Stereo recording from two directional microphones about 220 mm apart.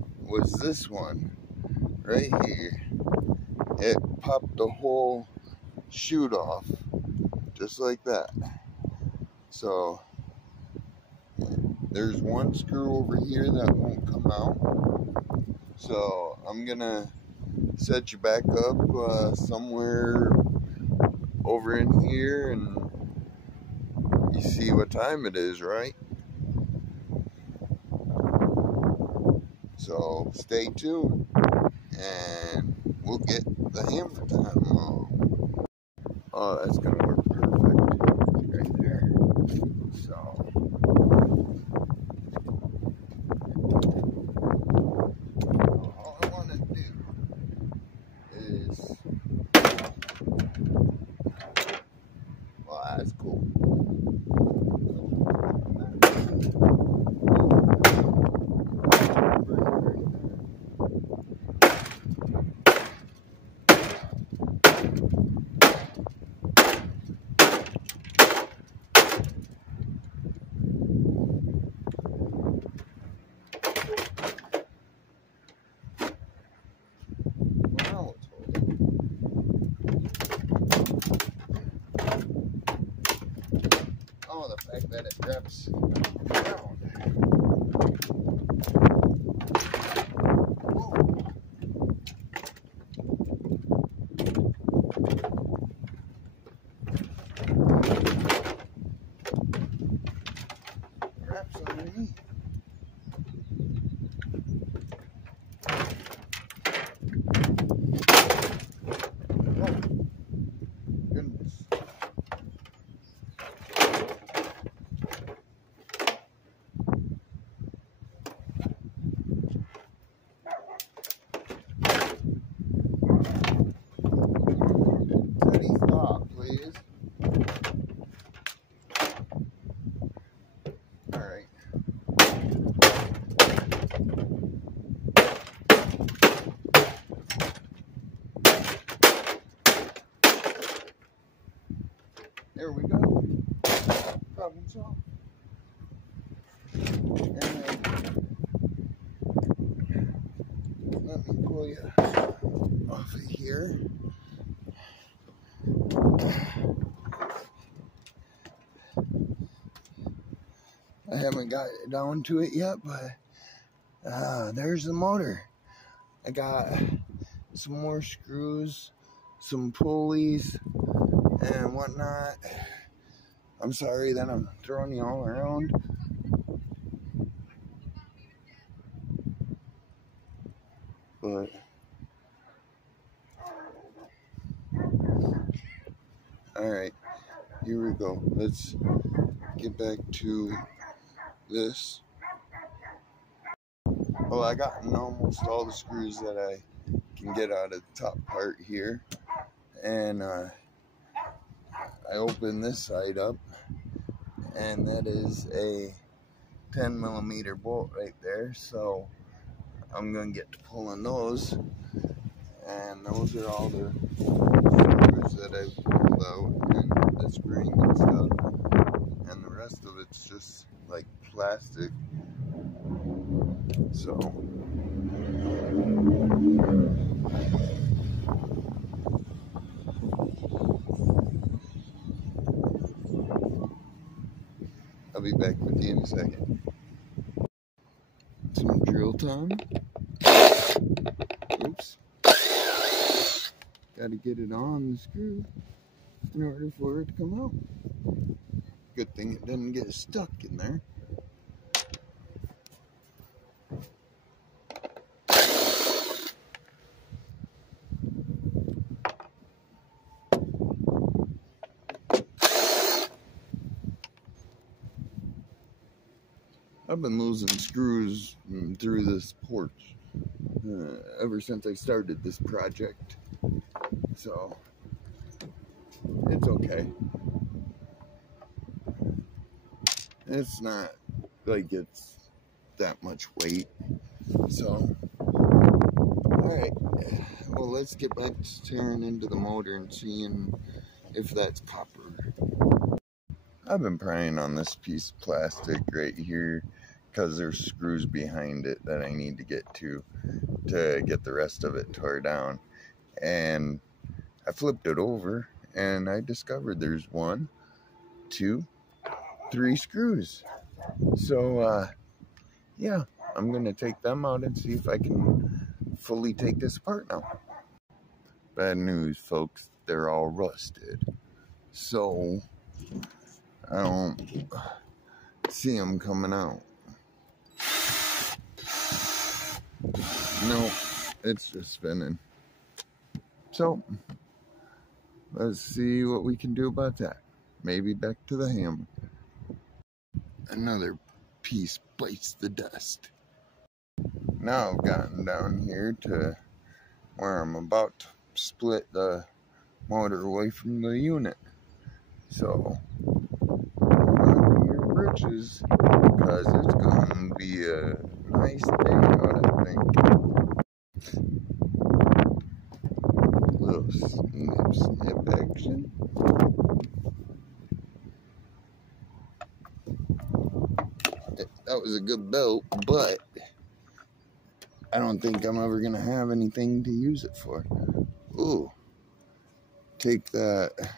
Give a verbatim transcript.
was this one right here. It popped the whole shoot off just like that. So there's one screw over here that won't come out. So I'm gonna set you back up uh, somewhere over in here, and you see what time it is, right? So stay tuned and we'll get the hammer time on. Oh, that's gonna work perfect right there. So all I want to do is, well, that's cool. Oh, the fact that it wraps around. Whoa. Wraps underneath. There we go. Problem solved. And then let me pull you off of here. I haven't got down to it yet, but uh, there's the motor. I got some more screws, some pulleys, and whatnot. I'm sorry that I'm throwing you all around. But alright, here we go. Let's get back to this. Well, I got almost all the screws that I can get out of the top part here. And uh I open this side up, and that is a ten millimeter bolt right there, so I'm gonna get to pulling those, and those are all the screws that I've pulled out, and the spring and stuff, and the rest of it's just like plastic. So I'll be back with you in a second. Some drill time. Oops. Gotta get it on the screw in order for it to come out. Good thing it didn't get stuck in there. I've been losing screws through this porch uh, ever since I started this project, so it's okay. It's not like it's that much weight, so alright, well, let's get back to tearing into the motor and seeing if that's copper. I've been prying on this piece of plastic right here because there's screws behind it that I need to get to to get the rest of it tore down, and I flipped it over and I discovered there's one, two, three screws. So uh, yeah, I'm gonna take them out and see if I can fully take this apart now. Bad news, folks, they're all rusted, so I don't see them coming out. No, it's just spinning. So, let's see what we can do about that. Maybe back to the hammer. Another piece bites the dust. Now I've gotten down here to where I'm about to split the motor away from the unit. So, your britches, because it's going to be a nice day out, I think. Little snip, snip action. That was a good belt, but I don't think I'm ever going to have anything to use it for. Ooh. Take that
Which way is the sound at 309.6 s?
10° left (ahead or behind).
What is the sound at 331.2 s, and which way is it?
Speech, 10° right (ahead or behind).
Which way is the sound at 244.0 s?
45° right (ahead or behind).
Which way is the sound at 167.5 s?
35° left (ahead or behind).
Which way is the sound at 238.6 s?
35° right (ahead or behind).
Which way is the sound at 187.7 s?
Centre (ahead or behind).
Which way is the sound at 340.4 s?
45° right (ahead or behind).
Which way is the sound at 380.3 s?
20° right (ahead or behind).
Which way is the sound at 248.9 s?
40° right (ahead or behind).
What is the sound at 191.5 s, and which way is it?
Speech, centre (ahead or behind).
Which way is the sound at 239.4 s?
5° right (ahead or behind).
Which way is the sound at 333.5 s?
5° right (ahead or behind).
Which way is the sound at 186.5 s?
Centre (ahead or behind).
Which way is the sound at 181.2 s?
10° left (ahead or behind).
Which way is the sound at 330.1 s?
10° right (ahead or behind).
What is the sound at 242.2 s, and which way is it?
Tools, 15° right (ahead or behind).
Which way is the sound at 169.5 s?
5° right (ahead or behind).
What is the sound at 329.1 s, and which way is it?
Printer, 15° right (ahead or behind).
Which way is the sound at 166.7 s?
30° left (ahead or behind).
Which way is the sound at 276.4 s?
45° right (ahead or behind).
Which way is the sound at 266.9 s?
50° right (ahead or behind).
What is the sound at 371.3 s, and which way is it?
Speech, 25° right (ahead or behind).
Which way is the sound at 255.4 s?
20° right (ahead or behind).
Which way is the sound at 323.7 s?
20° right (ahead or behind).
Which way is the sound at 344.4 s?
5° right (ahead or behind).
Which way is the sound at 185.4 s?
50° left (ahead or behind).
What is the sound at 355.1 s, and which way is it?
Speech, 5° right (ahead or behind).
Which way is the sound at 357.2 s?
Centre (ahead or behind).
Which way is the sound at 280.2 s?
50° right (ahead or behind).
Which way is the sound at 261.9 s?
10° right (ahead or behind).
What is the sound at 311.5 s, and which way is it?
Speech, centre (ahead or behind).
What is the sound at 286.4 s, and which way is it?
Speech, 25° right (ahead or behind).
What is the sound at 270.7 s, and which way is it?
Speech, 45° right (ahead or behind).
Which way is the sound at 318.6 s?
10° right (ahead or behind).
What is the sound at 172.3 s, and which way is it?
Speech, 30° right (ahead or behind).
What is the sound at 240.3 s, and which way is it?
Wood, 10° right (ahead or behind).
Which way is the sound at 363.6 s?
Centre (ahead or behind).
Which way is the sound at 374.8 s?
20° right (ahead or behind).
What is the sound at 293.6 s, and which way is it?
Speech, 5° right (ahead or behind).